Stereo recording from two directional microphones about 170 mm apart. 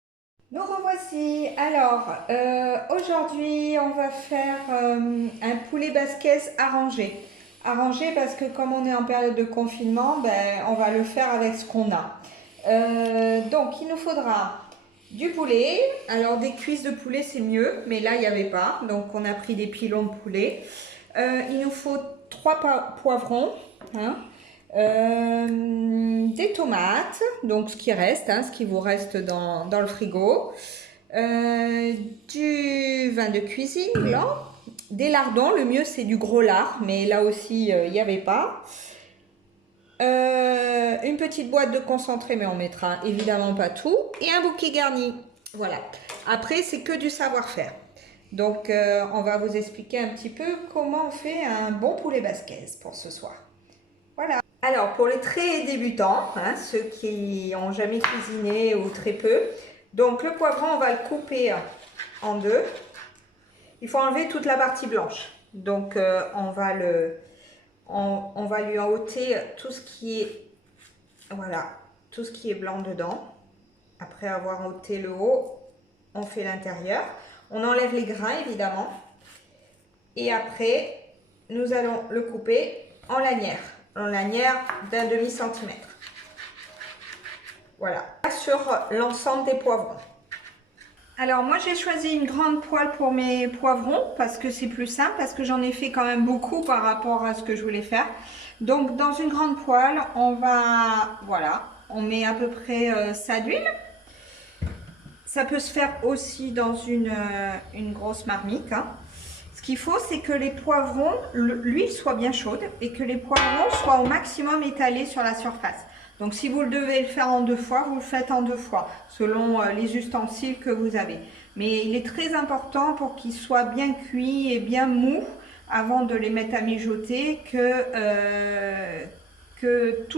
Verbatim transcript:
Nous revoici. Alors, euh, aujourd'hui, on va faire euh, un poulet basquez arrangé. Arrangé parce que comme on est en période de confinement, ben, on va le faire avec ce qu'on a. Euh, donc, il nous faudra du poulet. Alors, des cuisses de poulet, c'est mieux, mais là, il n'y avait pas. Donc, on a pris des pilons de poulet. Euh, il nous faut trois poivrons, hein. Euh, des tomates, donc ce qui reste, hein, ce qui vous reste dans, dans le frigo, euh, du vin de cuisine blanc, des lardons, le mieux c'est du gros lard, mais là aussi il euh, n'y avait pas, euh, une petite boîte de concentré, mais on mettra évidemment pas tout, et un bouquet garni. Voilà, après c'est que du savoir-faire. Donc euh, on va vous expliquer un petit peu comment on fait un bon poulet basquez pour ce soir. Voilà. Alors, pour les très débutants, hein, ceux qui n'ont jamais cuisiné ou très peu, donc le poivron, on va le couper en deux. Il faut enlever toute la partie blanche. Donc, euh, on, va le, on, on va lui ôter tout ce qui est, voilà, tout ce qui est blanc dedans. Après avoir ôté le haut, on fait l'intérieur. On enlève les grains, évidemment. Et après, nous allons le couper en lanières. En lanière d'un demi centimètre. Voilà, sur l'ensemble des poivrons. Alors moi j'ai choisi une grande poêle pour mes poivrons parce que c'est plus simple, parce que j'en ai fait quand même beaucoup par rapport à ce que je voulais faire. Donc dans une grande poêle, on va, voilà, on met à peu près euh, ça d'huile. Ça peut se faire aussi dans une, euh, une grosse marmite, hein. Ce qu'il faut, c'est que les poivrons, l'huile soit bien chaude et que les poivrons soient au maximum étalés sur la surface. Donc, si vous le devez le faire en deux fois, vous le faites en deux fois, selon les ustensiles que vous avez. Mais il est très important pour qu'ils soient bien cuits et bien mous avant de les mettre à mijoter, que, euh, que tout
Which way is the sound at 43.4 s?
55° right (ahead or behind).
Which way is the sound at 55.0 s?
20° left (ahead or behind).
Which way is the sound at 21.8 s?
50° right (ahead or behind).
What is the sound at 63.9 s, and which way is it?
Speech, 20° left (ahead or behind).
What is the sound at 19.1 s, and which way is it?
A woman's voice, 70° right (ahead or behind).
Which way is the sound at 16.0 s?
70° right (ahead or behind).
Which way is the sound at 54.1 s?
55° right (ahead or behind).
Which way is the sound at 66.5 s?
20° left (ahead or behind).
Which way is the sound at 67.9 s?
20° left (ahead or behind).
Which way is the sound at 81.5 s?
15° left (ahead or behind).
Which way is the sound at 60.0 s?
20° left (ahead or behind).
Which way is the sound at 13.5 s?
60° right (ahead or behind).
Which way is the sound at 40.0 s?
45° right (ahead or behind).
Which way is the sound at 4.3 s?
55° right (ahead or behind).